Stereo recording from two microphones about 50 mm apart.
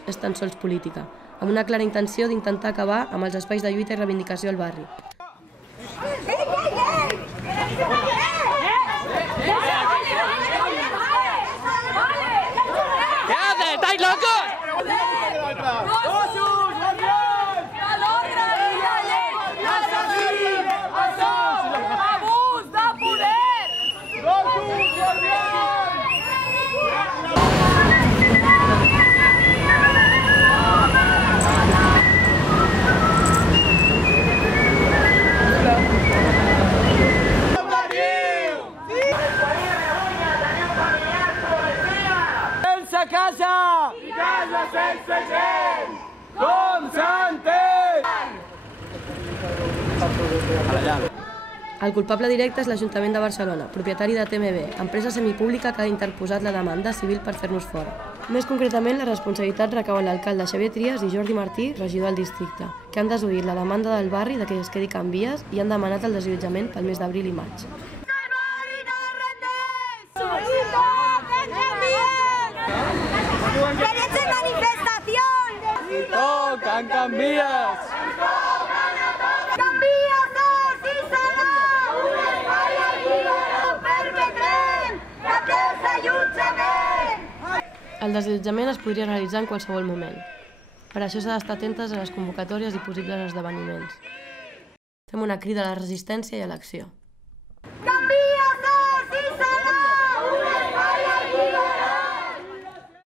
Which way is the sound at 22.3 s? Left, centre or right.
Right.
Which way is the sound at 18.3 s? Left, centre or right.
Left.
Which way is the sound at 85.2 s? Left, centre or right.
Centre.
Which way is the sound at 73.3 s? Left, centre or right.
Left.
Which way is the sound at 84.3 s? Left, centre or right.
Centre.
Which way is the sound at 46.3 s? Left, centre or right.
Right.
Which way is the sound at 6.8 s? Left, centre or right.
Right.